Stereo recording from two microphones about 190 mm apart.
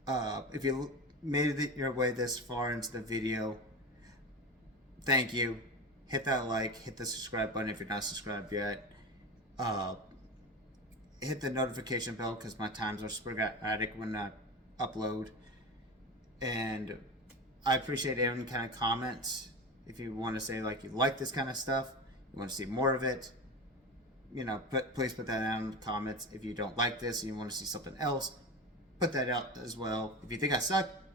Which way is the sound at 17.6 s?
20° right (ahead or behind).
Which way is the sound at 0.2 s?
20° right (ahead or behind).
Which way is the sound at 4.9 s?
20° right (ahead or behind).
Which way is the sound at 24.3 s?
20° right (ahead or behind).